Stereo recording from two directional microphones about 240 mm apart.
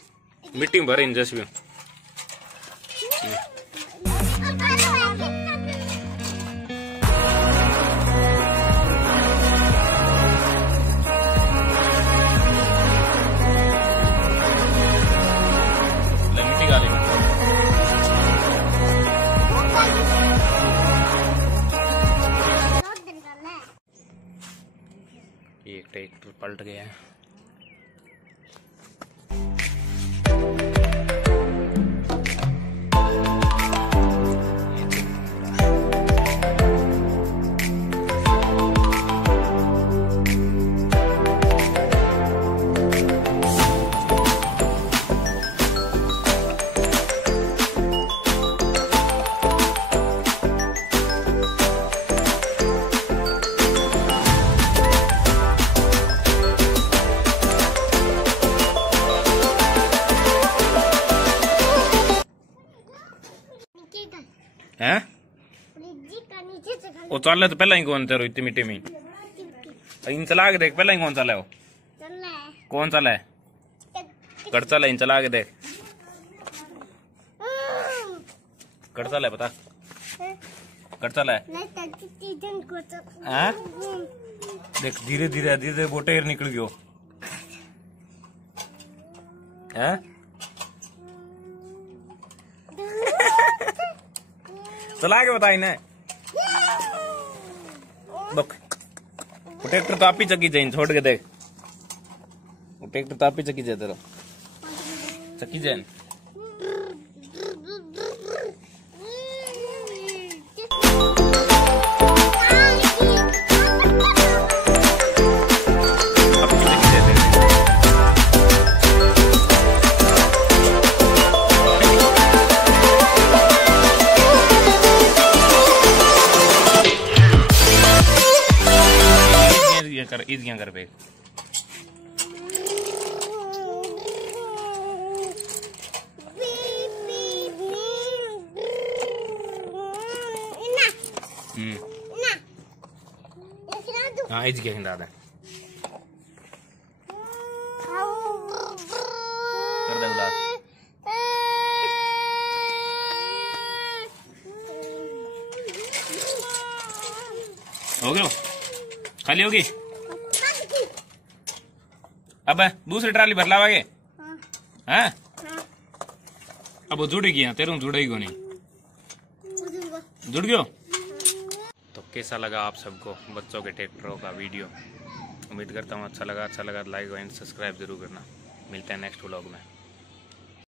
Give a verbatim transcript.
मिट्टी में भरे इन जेसीबी एक ट्रैक्टर पलट गया है। हैं वो चल तो पहला ही कौन तेरो इतनी मिट्टी में इन चला के देख पहला ही कौन चला है वो कौन चला है कट चला इन चला के देख कट चला है बता कट चला है देख धीरे धीरे धीरे धीरे बोटे निकल गयो हैं चला के बताई ना देख ट्रैक्टर तो आप ही चक्की जाए छोड़ के देख ट्रैक्टर तो आप ही चक्की जाए तेरा चक्की जाए कर ईद कर पे हाँ ईद क्या हिंदा कर दे उदास हो गया खाली होगी अब दूसरी ट्राली भर लावागे हैं अब वो जुड़ेगी यहाँ तेरे जुड़ेगी को नहीं जुड़ गयो तो कैसा लगा आप सबको बच्चों के ट्रैक्टरों का वीडियो उम्मीद करता हूँ अच्छा लगा अच्छा लगा लाइक एंड सब्सक्राइब जरूर करना मिलते हैं नेक्स्ट व्लॉग में।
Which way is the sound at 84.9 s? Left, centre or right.
Centre.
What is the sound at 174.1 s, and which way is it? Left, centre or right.
Speech, centre.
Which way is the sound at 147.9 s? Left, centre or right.
Centre.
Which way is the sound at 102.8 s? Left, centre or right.
Centre.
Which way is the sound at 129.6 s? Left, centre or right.
Centre.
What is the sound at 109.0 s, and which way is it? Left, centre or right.
Cat, centre.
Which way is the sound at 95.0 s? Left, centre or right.
Centre.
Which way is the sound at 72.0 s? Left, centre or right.
Centre.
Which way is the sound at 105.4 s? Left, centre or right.
Centre.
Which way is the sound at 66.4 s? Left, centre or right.
Centre.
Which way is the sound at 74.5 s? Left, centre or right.
Centre.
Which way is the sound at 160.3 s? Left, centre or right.
Left.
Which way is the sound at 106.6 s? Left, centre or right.
Centre.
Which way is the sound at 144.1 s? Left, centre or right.
Centre.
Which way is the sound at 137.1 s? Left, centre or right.
Centre.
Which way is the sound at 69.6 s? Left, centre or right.
Centre.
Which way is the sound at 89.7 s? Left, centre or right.
Centre.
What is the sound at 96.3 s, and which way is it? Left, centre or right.
Music, right.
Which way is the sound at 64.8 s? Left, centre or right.
Centre.